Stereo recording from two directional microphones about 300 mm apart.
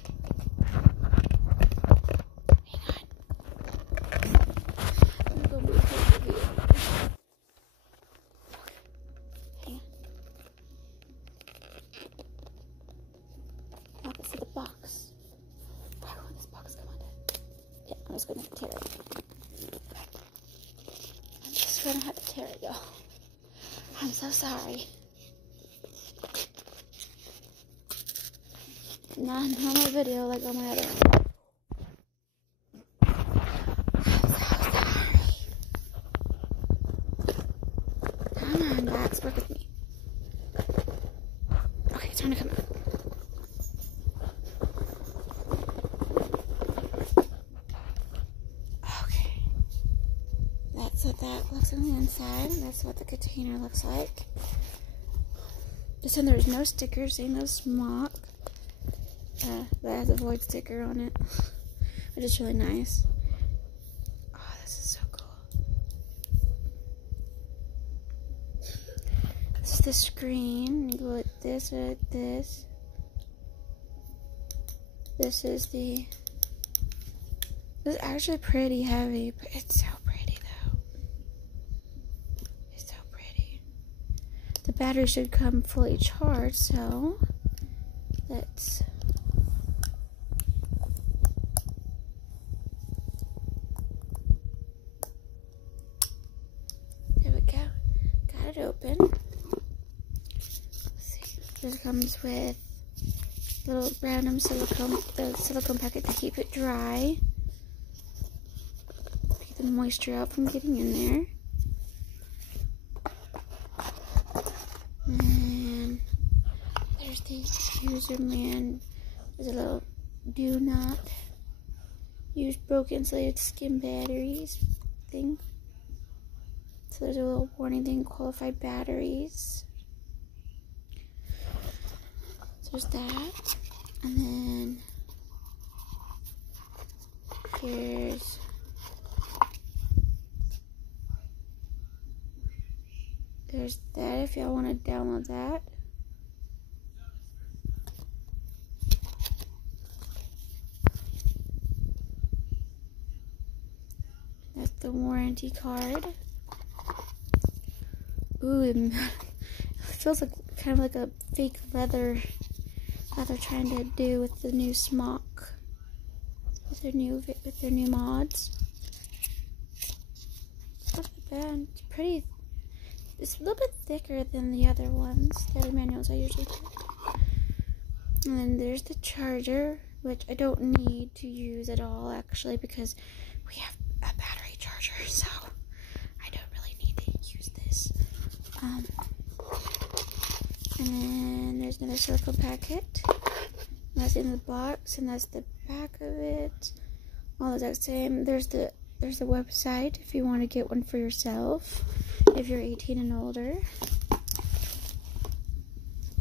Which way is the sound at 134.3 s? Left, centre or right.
Centre.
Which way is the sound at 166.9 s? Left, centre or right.
Centre.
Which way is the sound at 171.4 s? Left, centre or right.
Centre.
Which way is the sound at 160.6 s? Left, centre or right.
Centre.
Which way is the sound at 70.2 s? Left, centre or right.
Centre.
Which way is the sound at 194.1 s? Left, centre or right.
Centre.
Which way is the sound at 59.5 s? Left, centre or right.
Centre.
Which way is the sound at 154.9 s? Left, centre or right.
Centre.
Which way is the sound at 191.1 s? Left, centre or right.
Centre.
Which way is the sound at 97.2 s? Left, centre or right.
Centre.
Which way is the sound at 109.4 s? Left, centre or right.
Centre.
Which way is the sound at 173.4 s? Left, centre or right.
Centre.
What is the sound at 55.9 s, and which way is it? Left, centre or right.
A woman's voice, centre.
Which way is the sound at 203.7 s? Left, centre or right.
Right.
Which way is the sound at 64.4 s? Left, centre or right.
Centre.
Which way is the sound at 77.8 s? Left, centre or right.
Centre.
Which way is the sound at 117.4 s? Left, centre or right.
Right.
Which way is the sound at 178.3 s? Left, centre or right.
Centre.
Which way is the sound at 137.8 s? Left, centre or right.
Centre.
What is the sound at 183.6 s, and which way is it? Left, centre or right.
Whispering, centre.